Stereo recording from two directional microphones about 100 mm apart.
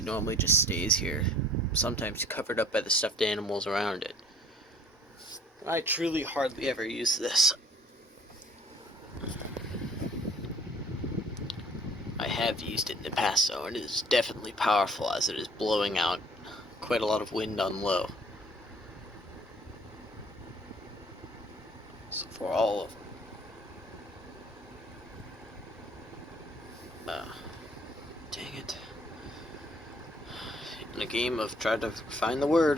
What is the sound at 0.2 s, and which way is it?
Speech, 25° left (ahead or behind).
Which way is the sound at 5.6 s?
25° right (ahead or behind).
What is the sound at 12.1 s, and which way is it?
Speech, centre (ahead or behind).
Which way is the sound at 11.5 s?
Centre (ahead or behind).